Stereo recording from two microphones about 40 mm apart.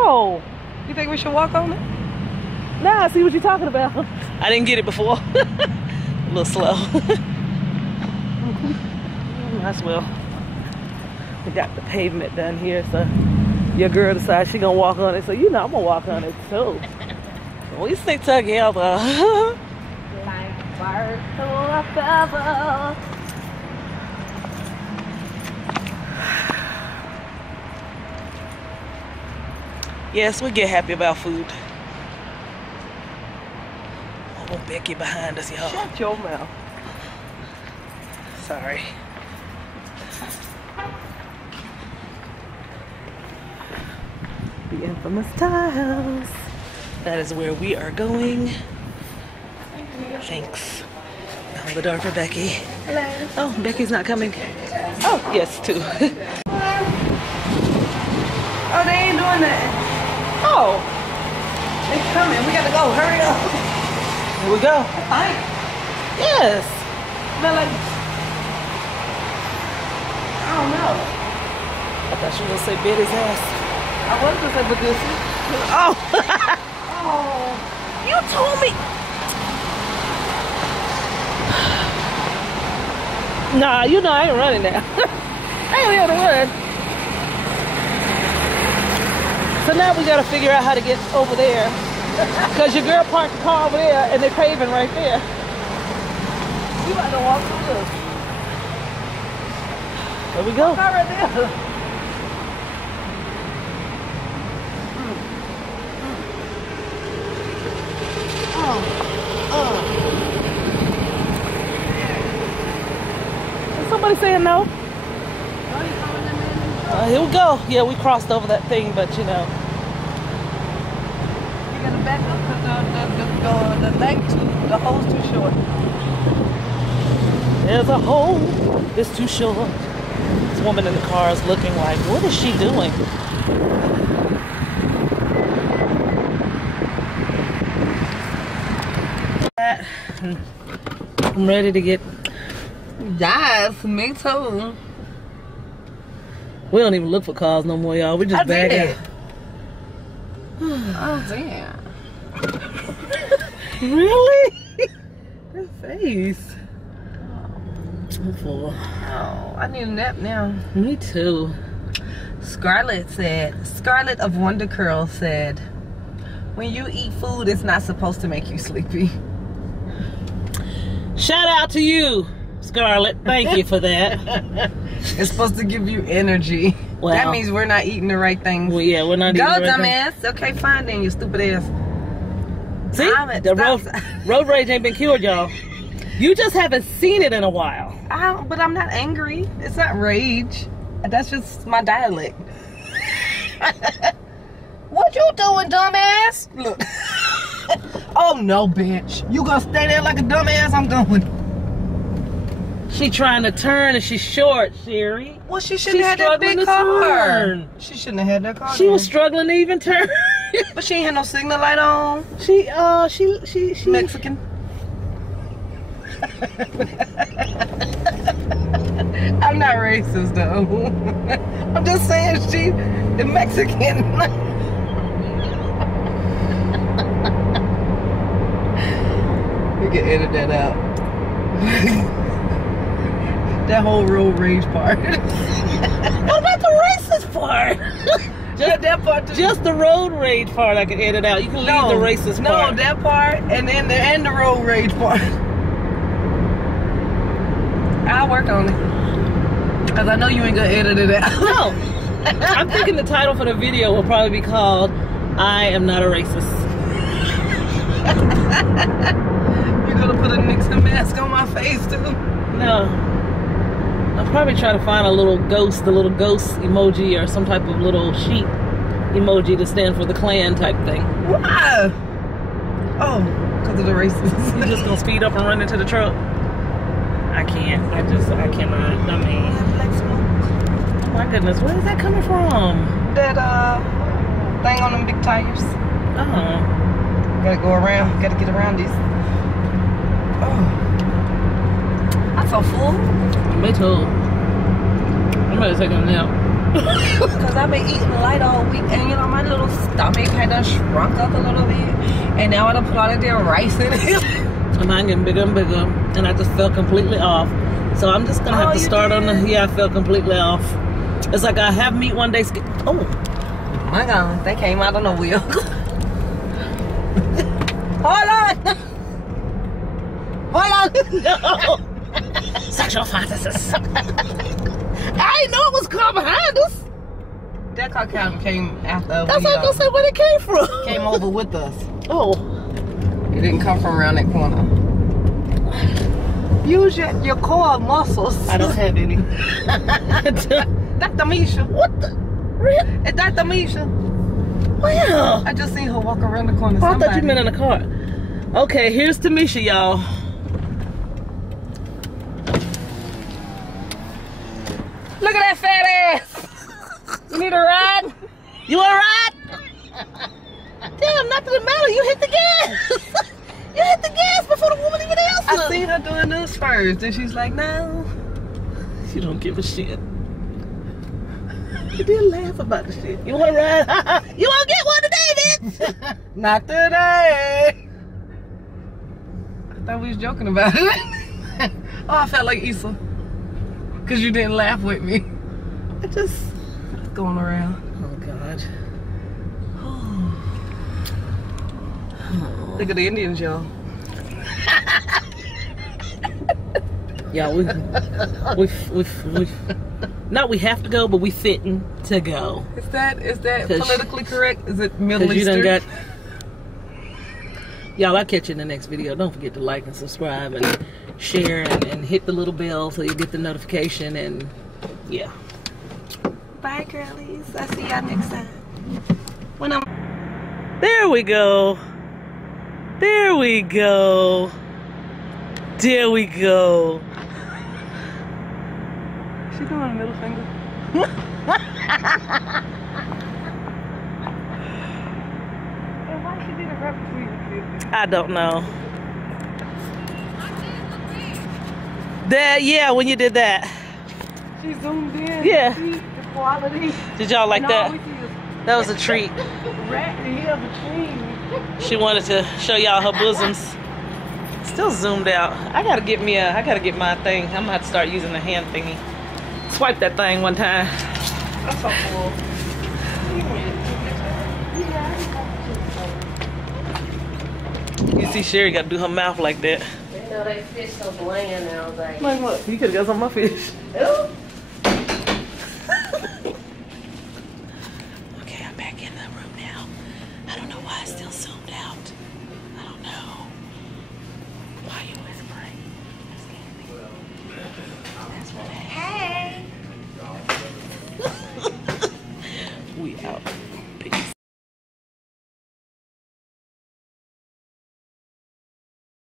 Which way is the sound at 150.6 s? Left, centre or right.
Centre.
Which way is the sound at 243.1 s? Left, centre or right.
Left.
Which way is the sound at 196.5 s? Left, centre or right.
Centre.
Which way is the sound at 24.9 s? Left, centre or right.
Centre.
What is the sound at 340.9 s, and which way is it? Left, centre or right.
Speech, centre.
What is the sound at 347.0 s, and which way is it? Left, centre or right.
Speech, centre.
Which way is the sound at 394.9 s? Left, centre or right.
Left.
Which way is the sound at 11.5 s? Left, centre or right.
Right.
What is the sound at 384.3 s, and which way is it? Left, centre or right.
A man's voice, centre.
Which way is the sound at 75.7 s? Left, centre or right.
Right.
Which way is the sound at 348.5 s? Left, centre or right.
Right.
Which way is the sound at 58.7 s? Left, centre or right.
Right.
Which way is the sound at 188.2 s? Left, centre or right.
Left.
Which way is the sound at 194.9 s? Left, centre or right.
Centre.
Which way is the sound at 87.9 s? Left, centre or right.
Right.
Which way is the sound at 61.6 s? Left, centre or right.
Centre.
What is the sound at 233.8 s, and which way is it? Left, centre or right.
A woman's voice, centre.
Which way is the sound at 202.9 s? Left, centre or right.
Centre.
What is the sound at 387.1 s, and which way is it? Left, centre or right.
Speech, centre.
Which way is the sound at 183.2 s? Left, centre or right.
Left.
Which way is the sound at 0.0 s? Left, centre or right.
Right.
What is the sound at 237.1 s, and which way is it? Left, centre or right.
Speech, right.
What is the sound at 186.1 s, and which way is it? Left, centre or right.
Speech, centre.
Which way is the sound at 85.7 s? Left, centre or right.
Right.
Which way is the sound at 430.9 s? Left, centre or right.
Centre.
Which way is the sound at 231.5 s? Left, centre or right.
Left.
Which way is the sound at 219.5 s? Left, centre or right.
Centre.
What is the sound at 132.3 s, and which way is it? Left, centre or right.
Speech, centre.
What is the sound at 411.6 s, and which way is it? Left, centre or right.
A man's voice, centre.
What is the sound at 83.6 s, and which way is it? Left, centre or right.
Speech, right.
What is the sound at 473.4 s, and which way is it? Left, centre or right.
A man's voice, right.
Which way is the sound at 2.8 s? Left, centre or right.
Right.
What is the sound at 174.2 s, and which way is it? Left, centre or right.
Speech, left.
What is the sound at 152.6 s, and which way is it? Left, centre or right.
Vehicle, right.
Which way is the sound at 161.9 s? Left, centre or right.
Centre.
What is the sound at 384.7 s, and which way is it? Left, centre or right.
A man's voice, centre.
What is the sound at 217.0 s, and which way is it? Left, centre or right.
Speech, left.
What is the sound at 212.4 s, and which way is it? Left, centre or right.
Speech, centre.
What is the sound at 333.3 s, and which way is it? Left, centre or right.
Speech, centre.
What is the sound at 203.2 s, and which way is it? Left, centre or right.
Speech, right.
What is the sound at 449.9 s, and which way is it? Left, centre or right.
Speech, left.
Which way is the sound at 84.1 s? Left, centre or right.
Right.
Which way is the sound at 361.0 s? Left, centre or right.
Centre.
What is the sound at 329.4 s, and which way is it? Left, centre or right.
Speech, right.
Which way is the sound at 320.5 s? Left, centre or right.
Centre.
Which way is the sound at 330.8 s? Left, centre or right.
Centre.